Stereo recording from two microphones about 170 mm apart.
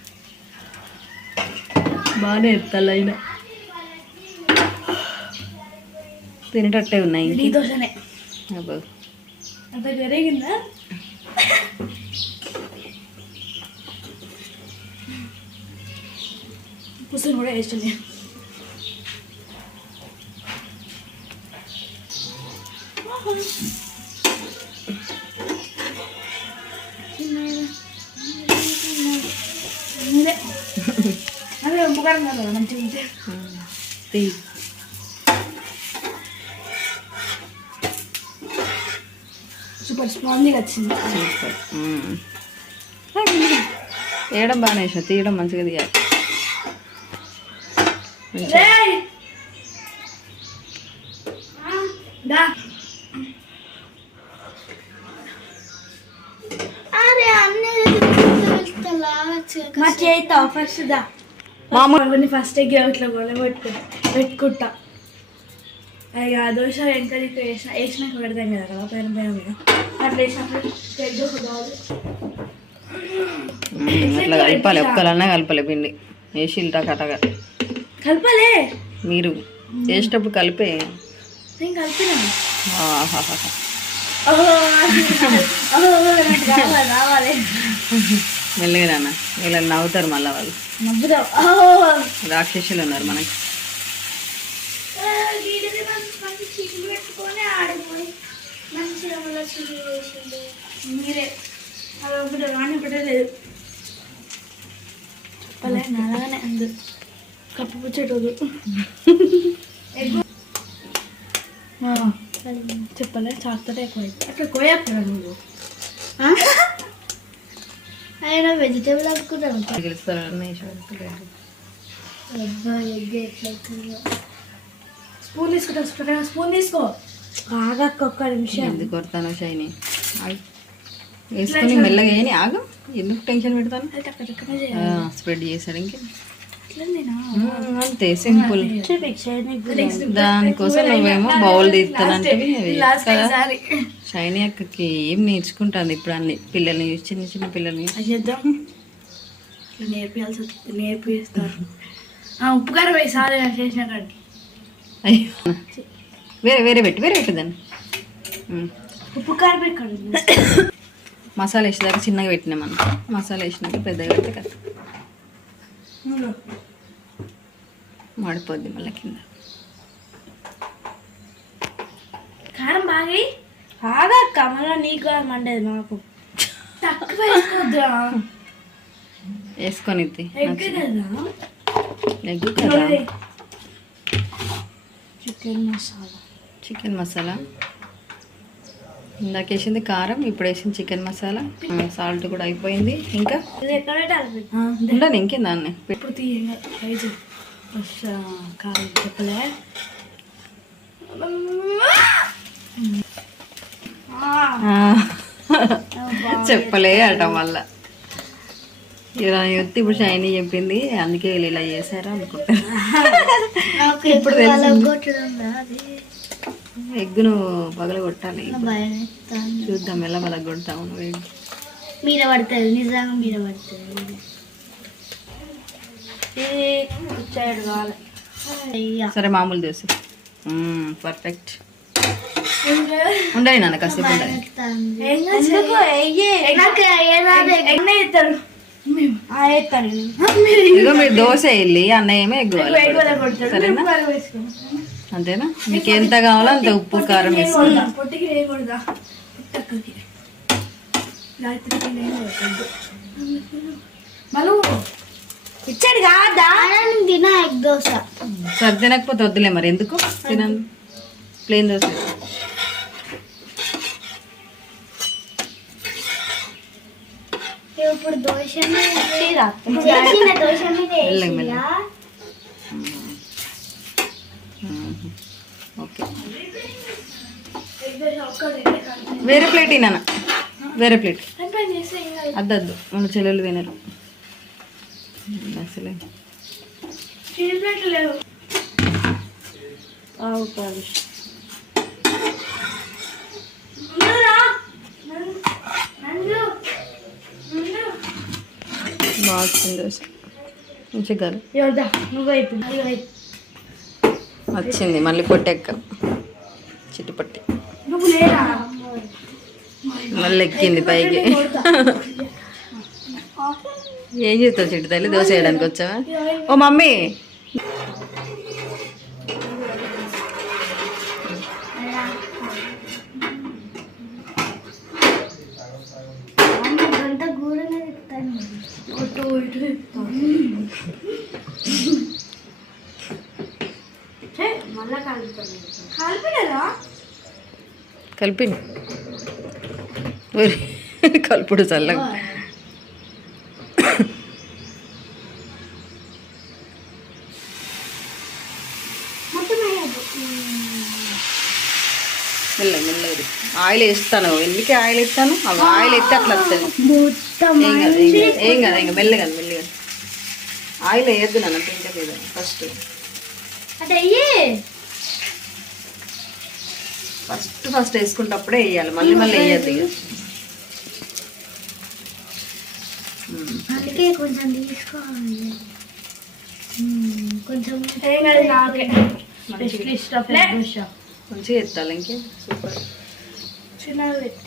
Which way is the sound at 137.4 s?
10° left (ahead or behind).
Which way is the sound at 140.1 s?
Centre (ahead or behind).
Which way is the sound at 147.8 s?
25° right (ahead or behind).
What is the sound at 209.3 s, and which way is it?
A woman's voice, 5° right (ahead or behind).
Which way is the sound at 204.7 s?
Centre (ahead or behind).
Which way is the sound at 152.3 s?
15° right (ahead or behind).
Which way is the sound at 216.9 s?
Centre (ahead or behind).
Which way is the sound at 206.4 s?
10° right (ahead or behind).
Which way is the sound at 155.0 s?
Centre (ahead or behind).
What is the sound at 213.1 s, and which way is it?
A woman's voice, centre (ahead or behind).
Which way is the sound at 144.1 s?
5° right (ahead or behind).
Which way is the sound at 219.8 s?
Centre (ahead or behind).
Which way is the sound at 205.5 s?
5° right (ahead or behind).